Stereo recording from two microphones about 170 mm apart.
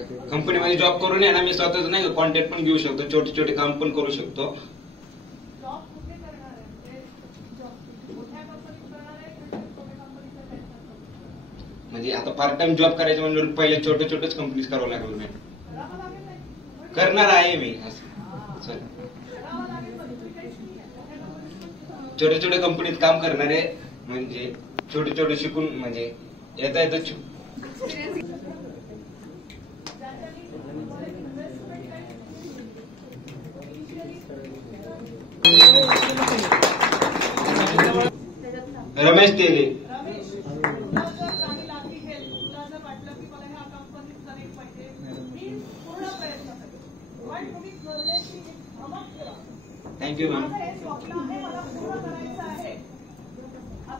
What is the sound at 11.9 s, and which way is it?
A man's voice, 35° right (ahead or behind).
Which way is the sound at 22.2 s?
35° right (ahead or behind).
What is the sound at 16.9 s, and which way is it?
A man's voice, 35° right (ahead or behind).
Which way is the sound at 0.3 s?
30° right (ahead or behind).